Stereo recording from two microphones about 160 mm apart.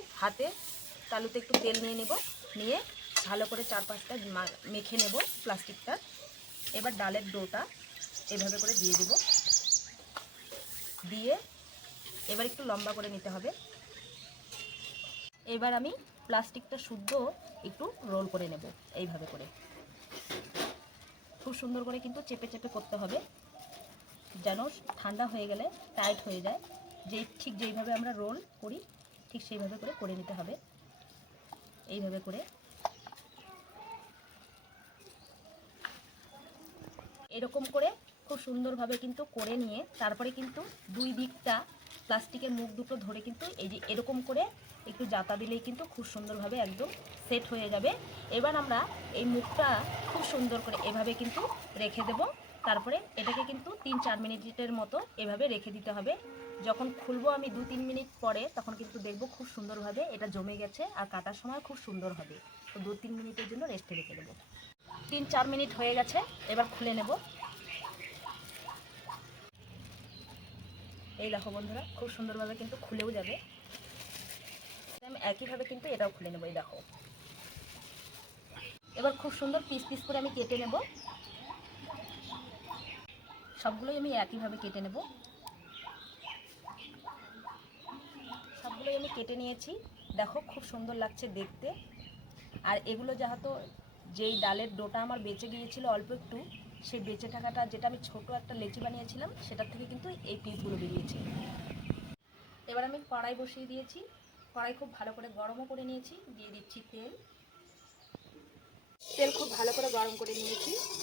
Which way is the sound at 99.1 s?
35° left (ahead or behind).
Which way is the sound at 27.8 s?
30° left (ahead or behind).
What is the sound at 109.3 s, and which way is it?
A woman's voice, 30° left (ahead or behind).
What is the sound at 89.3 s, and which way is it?
A woman's voice, 30° left (ahead or behind).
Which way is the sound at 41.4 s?
25° left (ahead or behind).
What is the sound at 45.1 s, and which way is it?
Speech, 30° left (ahead or behind).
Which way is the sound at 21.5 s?
30° left (ahead or behind).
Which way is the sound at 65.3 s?
20° left (ahead or behind).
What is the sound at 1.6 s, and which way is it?
Stir, 15° left (ahead or behind).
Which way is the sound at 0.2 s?
5° left (ahead or behind).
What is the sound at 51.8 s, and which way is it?
Speech, 30° left (ahead or behind).